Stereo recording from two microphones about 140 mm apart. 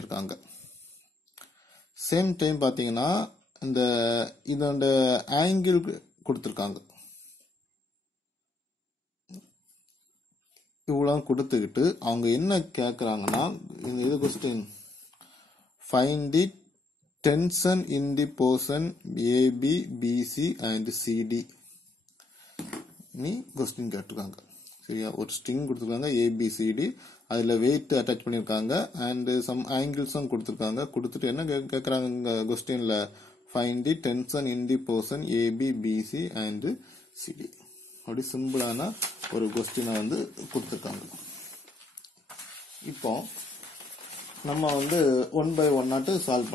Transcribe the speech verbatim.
இருக்காங்க. Same time பார்த்தீங்கன்னா இந்த இதோட ஆங்கிள் கொடுத்துருக்காங்க. இவ்வளோ கொடுத்துக்கிட்டு அவங்க என்ன கேட்குறாங்கன்னா, இது question find the tension in the portion AB PC and CD நீ கொஸ்டின் கேட்டிருக்காங்க. சரியா, ஒரு ஸ்ட்ரிங் கொடுத்துருக்காங்க ஏபிசிடி, அதில் வெயிட் அட்டாச் பண்ணியிருக்காங்க அண்ட் சம் ஆங்கிள்ஸும் கொடுத்துருக்காங்க. கொடுத்துட்டு என்ன கேட்குறாங்க கொஸ்டின்ல, find the tension in the portion AB PC and CD. அப்படி சிம்பிளான ஒரு கொஸ்டினை வந்து கொடுத்துருக்காங்க. இப்போ நம்ம வந்து ஒன் பை ஒன் நாட்டு சால்வ்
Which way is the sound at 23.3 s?
25° left (ahead or behind).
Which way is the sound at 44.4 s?
30° left (ahead or behind).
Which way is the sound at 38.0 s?
20° left (ahead or behind).